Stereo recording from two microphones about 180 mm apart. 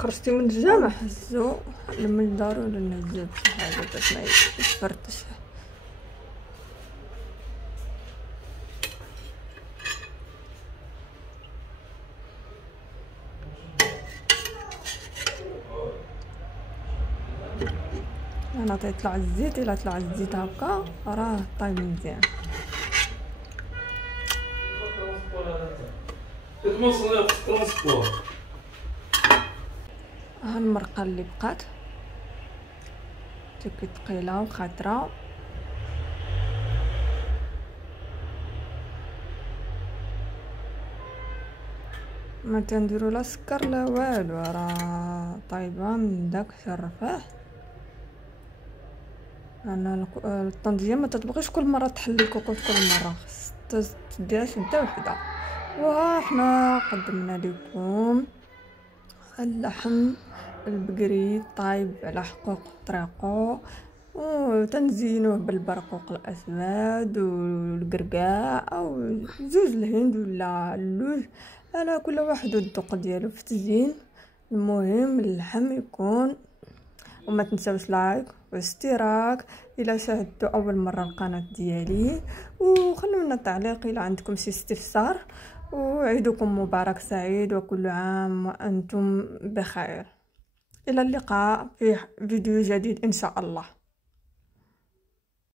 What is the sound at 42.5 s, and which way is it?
A woman's voice, 5° left (ahead or behind).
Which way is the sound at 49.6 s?
5° left (ahead or behind).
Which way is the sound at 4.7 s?
10° left (ahead or behind).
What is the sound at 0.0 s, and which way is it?
A woman's voice, 20° left (ahead or behind).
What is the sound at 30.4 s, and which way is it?
A woman's voice, 5° left (ahead or behind).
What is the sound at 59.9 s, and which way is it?
A woman's voice, 5° right (ahead or behind).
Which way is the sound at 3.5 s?
Centre (ahead or behind).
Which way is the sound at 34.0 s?
5° left (ahead or behind).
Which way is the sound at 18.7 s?
5° left (ahead or behind).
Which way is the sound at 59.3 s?
10° left (ahead or behind).